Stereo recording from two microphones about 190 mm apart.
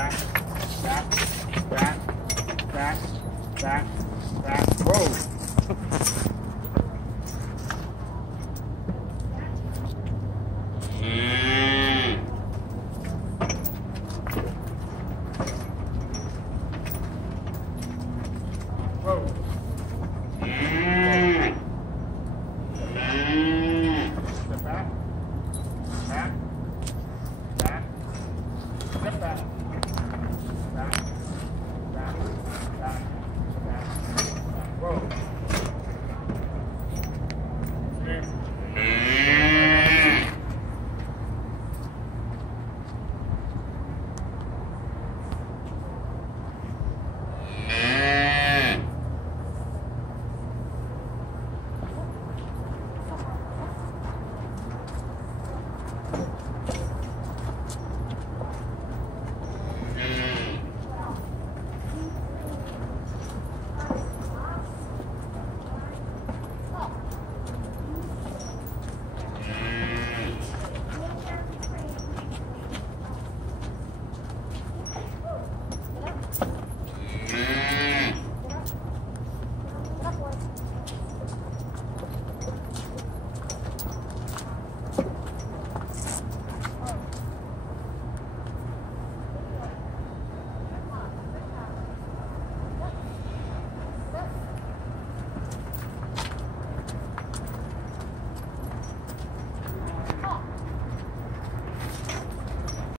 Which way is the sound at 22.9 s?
40° left (ahead or behind).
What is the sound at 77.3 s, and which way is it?
Moo, 65° left (ahead or behind).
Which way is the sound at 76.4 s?
5° right (ahead or behind).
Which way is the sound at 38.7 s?
25° left (ahead or behind).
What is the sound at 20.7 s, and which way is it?
Livestock, 40° left (ahead or behind).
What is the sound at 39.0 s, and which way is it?
Livestock, 45° left (ahead or behind).